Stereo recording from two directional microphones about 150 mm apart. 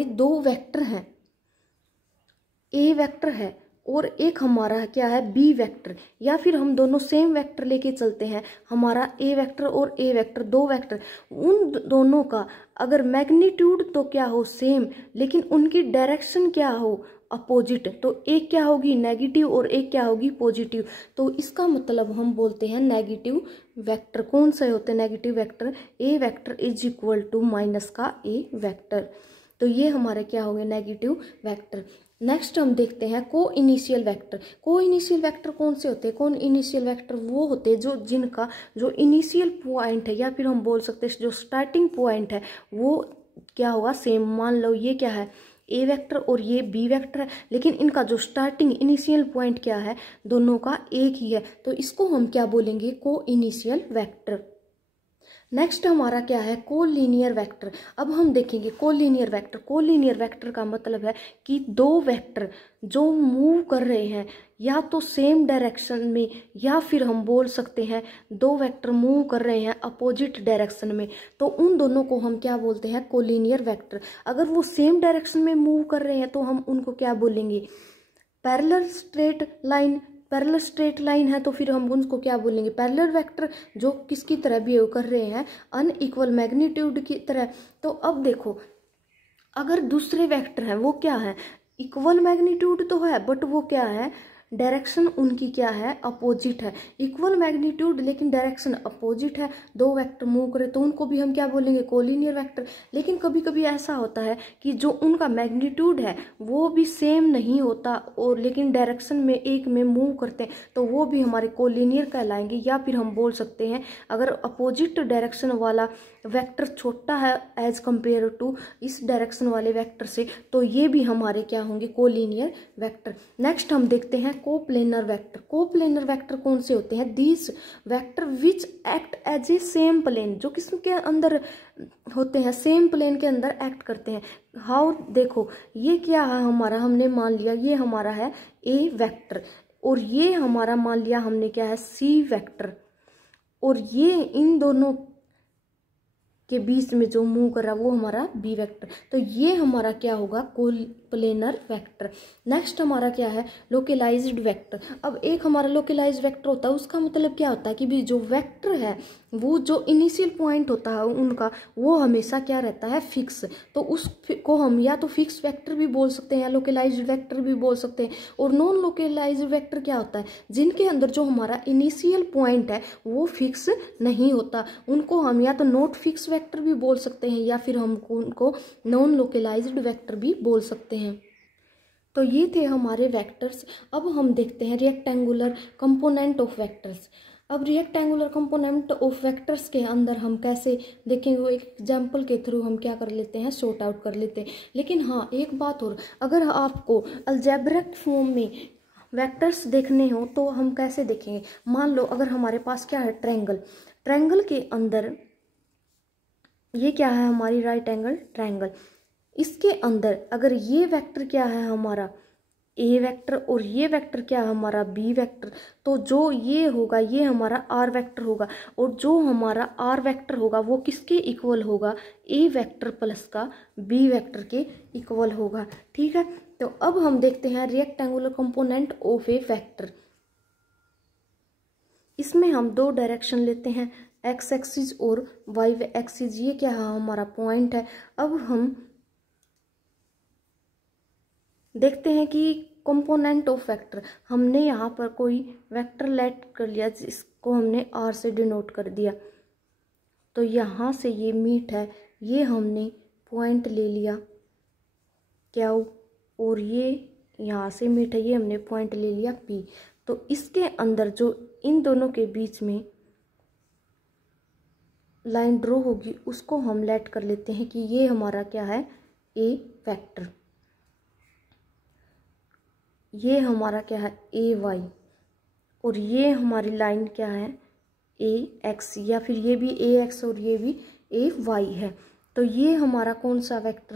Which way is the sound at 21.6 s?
35° left (ahead or behind).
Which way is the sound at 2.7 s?
20° left (ahead or behind).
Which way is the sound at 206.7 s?
15° left (ahead or behind).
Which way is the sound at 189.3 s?
35° left (ahead or behind).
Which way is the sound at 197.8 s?
45° left (ahead or behind).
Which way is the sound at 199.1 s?
10° left (ahead or behind).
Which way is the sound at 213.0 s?
10° left (ahead or behind).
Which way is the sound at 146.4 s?
15° left (ahead or behind).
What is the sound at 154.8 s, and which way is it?
A woman's voice, 20° left (ahead or behind).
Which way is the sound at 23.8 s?
25° left (ahead or behind).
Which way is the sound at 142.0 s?
15° left (ahead or behind).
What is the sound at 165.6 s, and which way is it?
A woman's voice, 25° left (ahead or behind).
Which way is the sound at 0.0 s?
35° left (ahead or behind).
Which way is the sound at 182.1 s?
15° left (ahead or behind).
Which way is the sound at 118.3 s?
15° left (ahead or behind).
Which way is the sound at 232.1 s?
15° left (ahead or behind).